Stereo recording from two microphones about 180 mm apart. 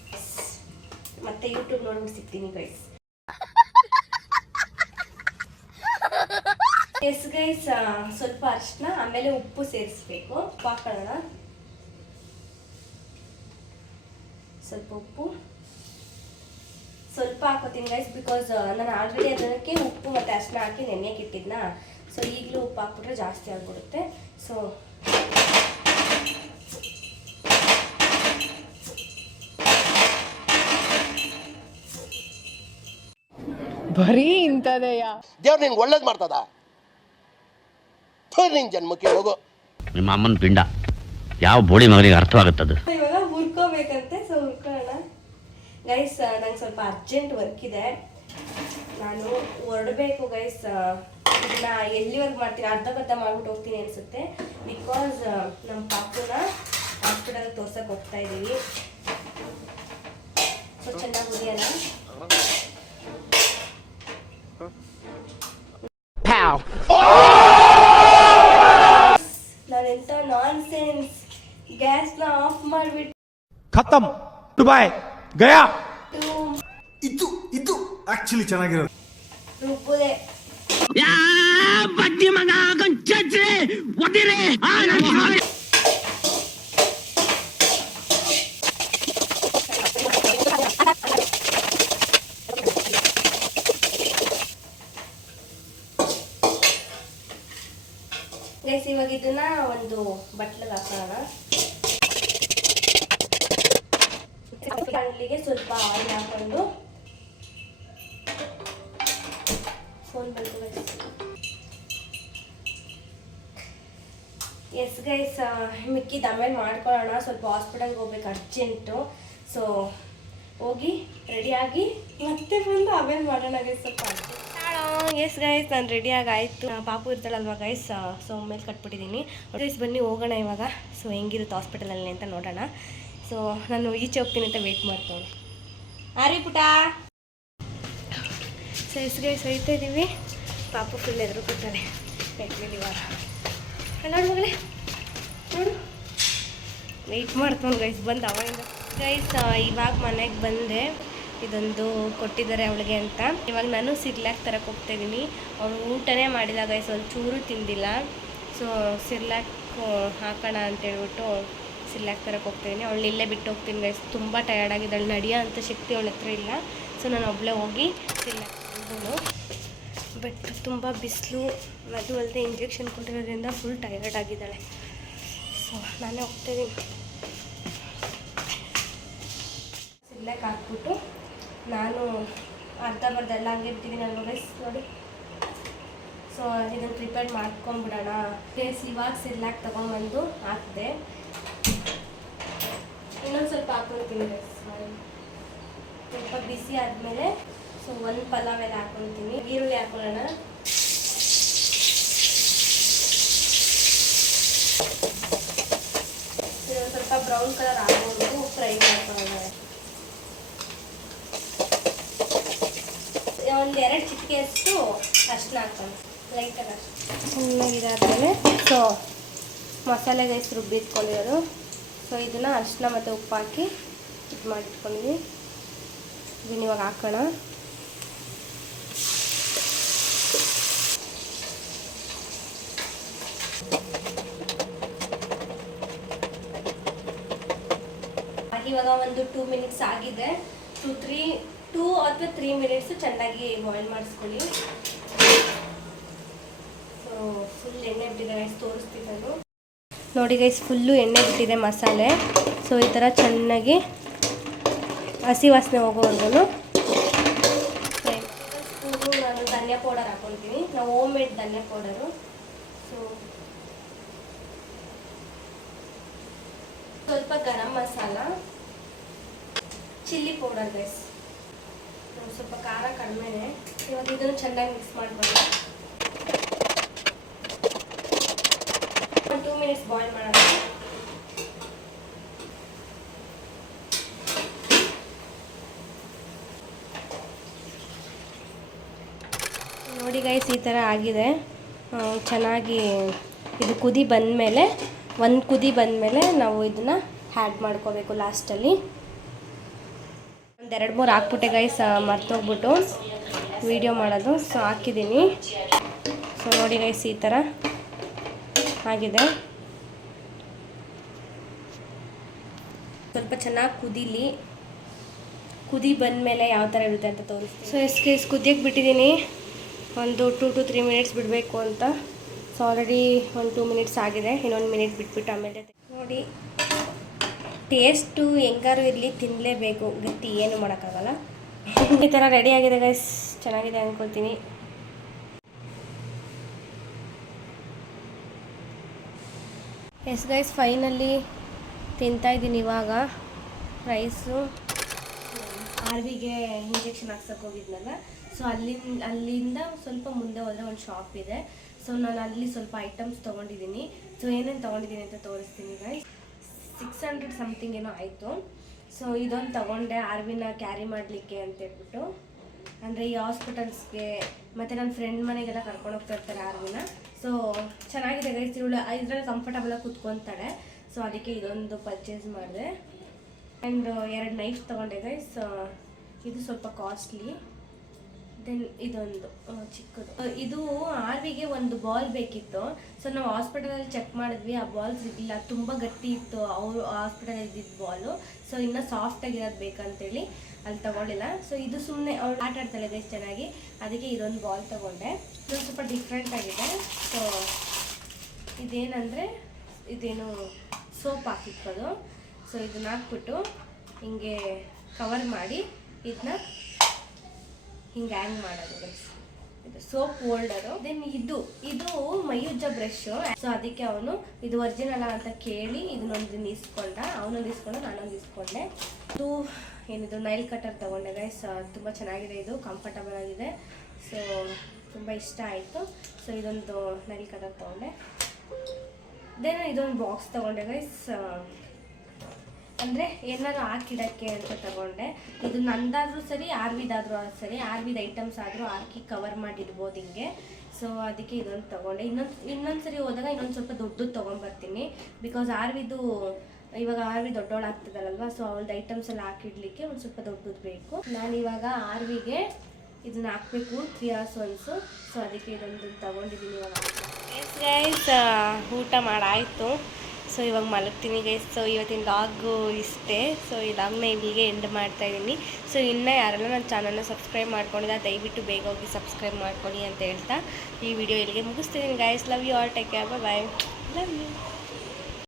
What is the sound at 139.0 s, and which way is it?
A woman's voice, 5° left (ahead or behind).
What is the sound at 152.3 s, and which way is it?
Speech, centre (ahead or behind).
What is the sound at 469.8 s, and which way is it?
A woman's voice, 5° left (ahead or behind).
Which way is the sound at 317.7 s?
5° right (ahead or behind).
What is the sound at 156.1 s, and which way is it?
Speech, 5° left (ahead or behind).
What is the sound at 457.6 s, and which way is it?
A woman's voice, centre (ahead or behind).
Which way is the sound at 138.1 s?
Centre (ahead or behind).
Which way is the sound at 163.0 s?
5° left (ahead or behind).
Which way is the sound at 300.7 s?
10° right (ahead or behind).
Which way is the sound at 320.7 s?
5° right (ahead or behind).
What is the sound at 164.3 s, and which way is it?
Speech, centre (ahead or behind).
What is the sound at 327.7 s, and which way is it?
A woman's voice, 50° left (ahead or behind).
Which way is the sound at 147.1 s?
Centre (ahead or behind).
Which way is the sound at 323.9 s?
5° right (ahead or behind).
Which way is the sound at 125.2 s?
5° left (ahead or behind).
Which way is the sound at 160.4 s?
Centre (ahead or behind).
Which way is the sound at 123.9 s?
Centre (ahead or behind).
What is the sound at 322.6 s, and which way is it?
Speech, 15° right (ahead or behind).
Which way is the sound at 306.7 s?
5° right (ahead or behind).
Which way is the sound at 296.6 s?
15° right (ahead or behind).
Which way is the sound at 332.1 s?
25° right (ahead or behind).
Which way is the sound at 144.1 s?
10° left (ahead or behind).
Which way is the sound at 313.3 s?
55° left (ahead or behind).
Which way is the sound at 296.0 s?
10° left (ahead or behind).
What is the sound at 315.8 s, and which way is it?
A woman's voice, 40° left (ahead or behind).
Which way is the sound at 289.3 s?
Centre (ahead or behind).